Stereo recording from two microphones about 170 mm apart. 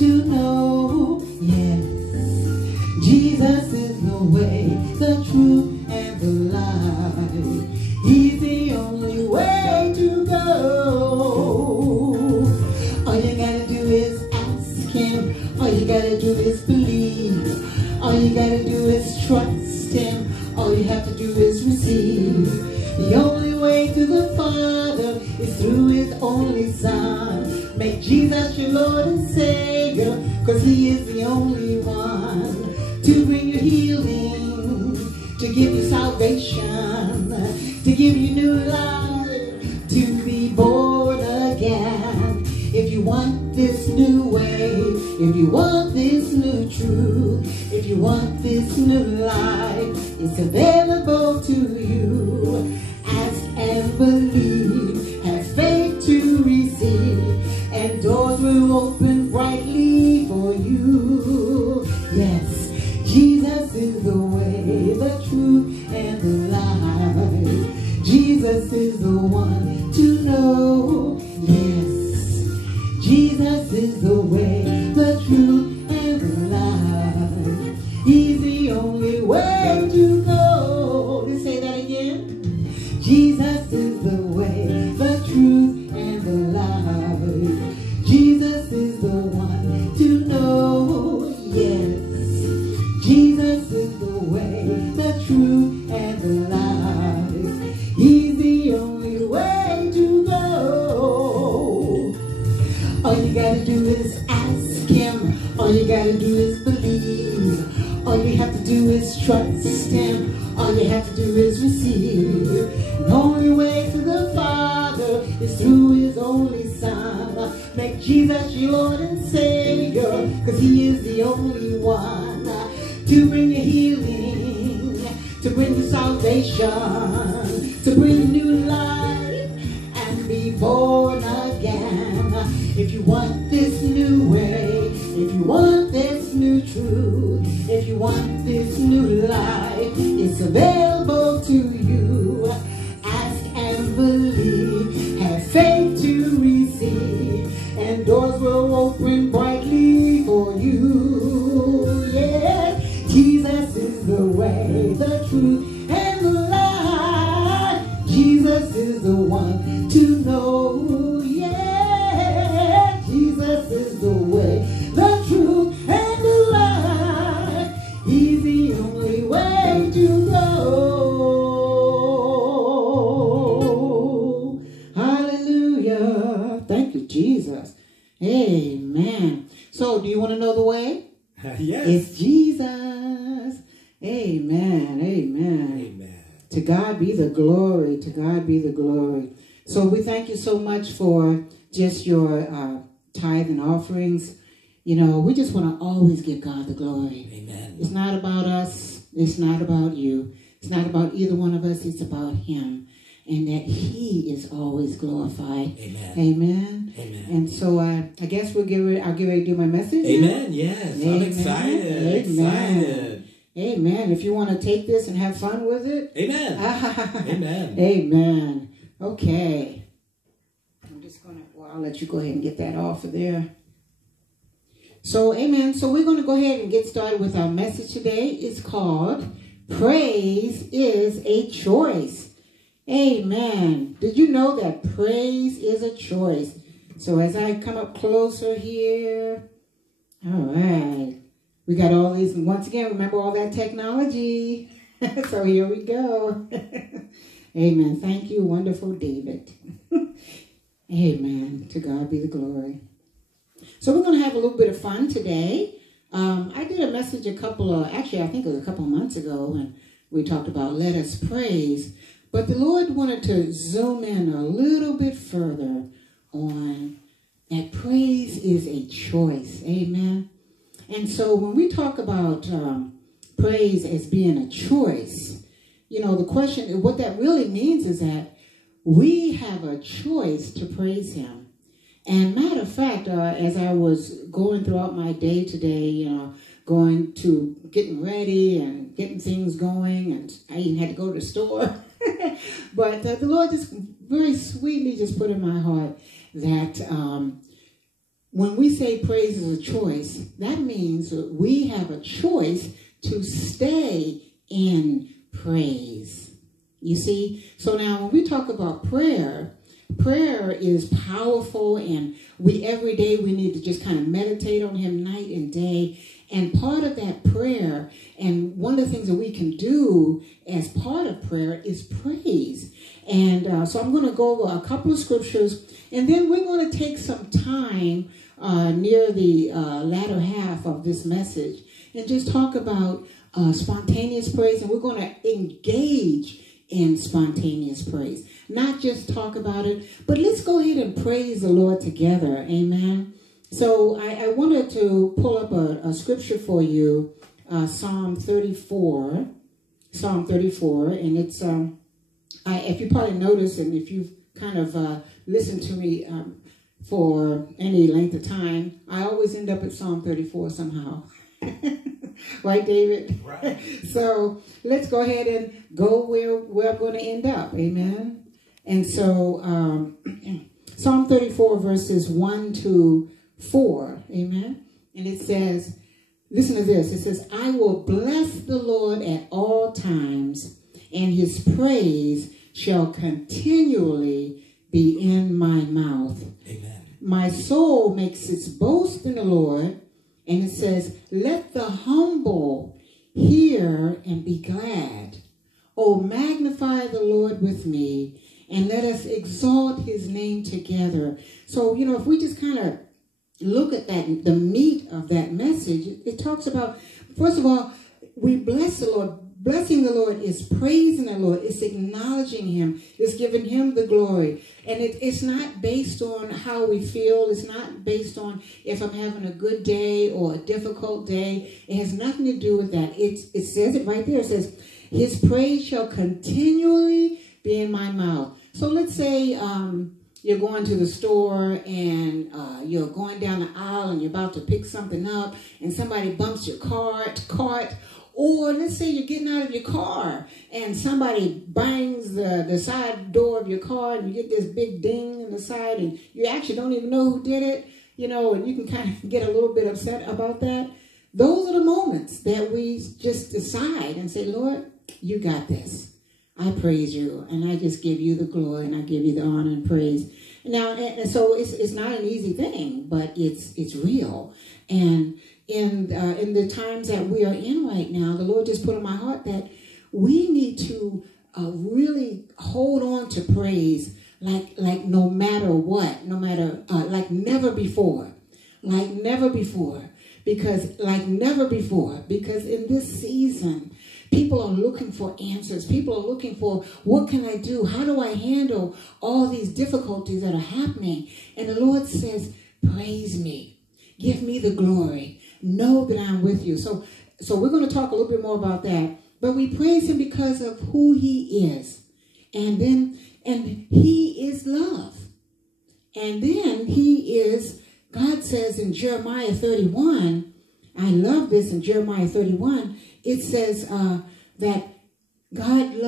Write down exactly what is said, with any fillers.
to know, yes, Jesus is the way, the truth, and the life. He's the only way to go. All you gotta do is ask him. All you gotta do is believe. All you gotta do is trust him. All you have to do is receive. The only way to the Father is through his only Son. Make Jesus your Lord and Savior, cause he is the only one to bring you healing, to give you salvation, to give you new life, to be born again. If you want this new way, if you want this new truth, if you want this new life, it's available to you. Ask and believe, have faith to receive, and doors will open brightly for you. Yes, Jesus is the way, the truth, and the life. Jesus is the one to know. Yes, Jesus is the way, the truth, and the life. He's the only way to go. Let's say that again. Jesus is the way, the truth, and the life. Jesus is the one to know. Yes, Jesus is the way, the truth, and the life. He's the only way to go. All you gotta do is ask him. All you gotta do is believe. All you have to do is trust him. All you have to do is receive. The only way to the Father is through his only Son. Make Jesus your Lord and Savior, cause he is the only one to bring you healing, to bring you salvation, to bring new life and be born again. If you want this new way, if you want this new truth, if you want this new life, it's available to you. Ask and believe, have faith to receive, and doors will open brightly for you. Yeah, Jesus is the way, the truth, and the life. Jesus is the one to know. Yeah, Jesus is the way, the truth, and the life. He's the only way to go. Hallelujah. Thank you, Jesus. Amen. So, do you want to know the way? Yes. It's Jesus. Amen. Amen. Amen. To God be the glory. To God be the glory. So, we thank you so much for just your uh, tithe and offerings. You know, we just want to always give God the glory. Amen. It's not about us. It's not about you. It's not about either one of us. It's about him. And that he is always glorified. Amen. Amen. Amen. And so uh, I guess we'll get ready, I'll get ready to do my message. Amen. Now. Yes. Amen. I'm excited. Amen. Excited. Amen. If you want to take this and have fun with it. Amen. Amen. Amen. Okay. I'm just going to, well, I'll let you go ahead and get that off of there. So, amen. So we're going to go ahead and get started with our message today. It's called Praise is a Choice. Amen. Did you know that praise is a choice? So as I come up closer here, all right. We got all these, once again, remember all that technology. So here we go. Amen. Thank you, wonderful David. Amen. To God be the glory. So we're going to have a little bit of fun today. Um, I did a message a couple of, actually I think it was a couple of months ago, and we talked about let us praise. But the Lord wanted to zoom in a little bit further on And praise is a choice. Amen. And so when we talk about um, praise as being a choice, you know, the question, what that really means is that we have a choice to praise him. And matter of fact, uh, as I was going throughout my day today, you know, going to getting ready and getting things going, and I even had to go to the store. But uh, the Lord just very sweetly just put in my heart that um, when we say praise is a choice, that means that we have a choice to stay in praise. You see? So now when we talk about prayer, prayer is powerful, and we every day we need to just kind of meditate on him night and day. And part of that prayer, and one of the things that we can do as part of prayer is praise. And uh, so I'm going to go over a couple of scriptures, and then we're going to take some time uh, near the uh, latter half of this message and just talk about uh, spontaneous praise. And we're going to engage in spontaneous praise, not just talk about it, but let's go ahead and praise the Lord together. Amen. So I, I wanted to pull up a, a scripture for you, uh, Psalm thirty-four, Psalm thirty-four, and it's, um, I, if you probably noticed, and if you've kind of uh, listened to me um, for any length of time, I always end up at Psalm thirty-four somehow. Right, David? Right. So let's go ahead and go where, where I'm going to end up. Amen. And so um, Psalm thirty-four, verses one to four. Amen. And it says, listen to this. It says, I will bless the Lord at all times, and his praise shall continually be in my mouth. Amen. My soul makes its boast in the Lord. And it says, let the humble hear and be glad. Oh, magnify the Lord with me, and let us exalt his name together. So, you know, if we just kind of look at that, the meat of that message, it talks about, first of all, we bless the Lord. Blessing the Lord is praising the Lord. It's acknowledging him. It's giving him the glory. And it, it's not based on how we feel. It's not based on if I'm having a good day or a difficult day. It has nothing to do with that. It's, it says it right there. It says, his praise shall continually be in my mouth. So let's say um, you're going to the store and uh, you're going down the aisle and you're about to pick something up and somebody bumps your cart, cart. Or let's say you're getting out of your car and somebody bangs the, the side door of your car and you get this big ding in the side and you actually don't even know who did it, you know, and you can kind of get a little bit upset about that. Those are the moments that we just decide and say, Lord, you got this. I praise you, and I just give you the glory, and I give you the honor and praise. Now, and so it's, it's not an easy thing, but it's it's real. And in uh, in the times that we are in right now, the Lord just put on my heart that we need to uh, really hold on to praise like like no matter what, no matter uh, like never before, like never before, because like never before, because in this season, people are looking for answers. People are looking for, what can I do? How do I handle all these difficulties that are happening? And the Lord says, praise me. Give me the glory. Know that I'm with you. So, so we're going to talk a little bit more about that. But we praise him because of who he is. And then, and he is love. And then he is, God says in Jeremiah thirty-one, I love this in Jeremiah thirty-one, it says uh, that God loves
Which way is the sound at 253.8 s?
35° right (ahead or behind).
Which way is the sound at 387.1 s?
35° right (ahead or behind).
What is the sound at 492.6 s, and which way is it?
Speech, 35° right (ahead or behind).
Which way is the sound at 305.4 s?
30° right (ahead or behind).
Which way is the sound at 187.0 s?
30° right (ahead or behind).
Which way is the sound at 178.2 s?
35° right (ahead or behind).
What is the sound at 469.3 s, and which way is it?
Speech, 35° right (ahead or behind).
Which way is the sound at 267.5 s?
35° right (ahead or behind).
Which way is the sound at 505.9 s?
35° right (ahead or behind).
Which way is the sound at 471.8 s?
30° right (ahead or behind).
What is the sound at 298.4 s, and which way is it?
A woman's voice, 35° right (ahead or behind).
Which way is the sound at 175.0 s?
35° right (ahead or behind).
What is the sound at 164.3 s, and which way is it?
Music, 35° right (ahead or behind).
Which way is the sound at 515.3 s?
35° right (ahead or behind).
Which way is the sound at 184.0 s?
35° right (ahead or behind).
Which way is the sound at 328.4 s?
35° right (ahead or behind).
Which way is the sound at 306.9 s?
35° right (ahead or behind).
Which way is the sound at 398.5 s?
35° right (ahead or behind).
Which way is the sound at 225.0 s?
35° right (ahead or behind).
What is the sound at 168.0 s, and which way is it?
Music, 35° right (ahead or behind).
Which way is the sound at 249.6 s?
35° right (ahead or behind).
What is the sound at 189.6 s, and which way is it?
Speech, 35° right (ahead or behind).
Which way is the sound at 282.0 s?
35° right (ahead or behind).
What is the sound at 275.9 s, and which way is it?
Speech, 30° right (ahead or behind).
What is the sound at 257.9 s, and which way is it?
Speech, 30° right (ahead or behind).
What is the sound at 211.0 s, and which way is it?
Speech, 35° right (ahead or behind).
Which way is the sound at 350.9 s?
30° right (ahead or behind).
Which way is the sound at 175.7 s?
35° right (ahead or behind).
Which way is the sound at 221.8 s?
35° right (ahead or behind).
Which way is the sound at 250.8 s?
35° right (ahead or behind).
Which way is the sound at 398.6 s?
35° right (ahead or behind).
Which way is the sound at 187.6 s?
35° right (ahead or behind).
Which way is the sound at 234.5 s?
30° right (ahead or behind).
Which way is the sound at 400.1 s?
35° right (ahead or behind).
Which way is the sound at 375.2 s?
35° right (ahead or behind).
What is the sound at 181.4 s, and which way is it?
Music, 35° right (ahead or behind).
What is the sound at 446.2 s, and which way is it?
Speech, 35° right (ahead or behind).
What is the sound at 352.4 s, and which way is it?
Speech, 35° right (ahead or behind).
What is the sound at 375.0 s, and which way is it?
Speech, 35° right (ahead or behind).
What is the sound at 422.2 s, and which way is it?
Speech, 30° right (ahead or behind).